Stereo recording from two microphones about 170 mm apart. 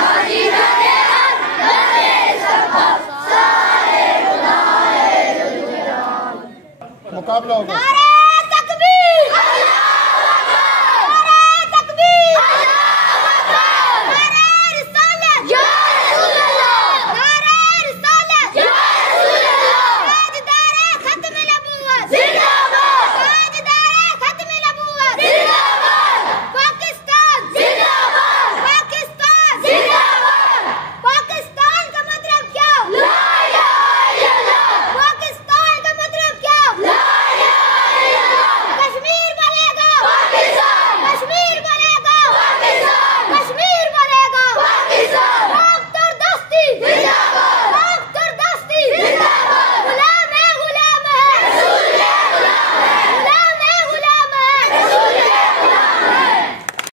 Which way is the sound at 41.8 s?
90° left.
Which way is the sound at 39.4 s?
35° left (ahead or behind).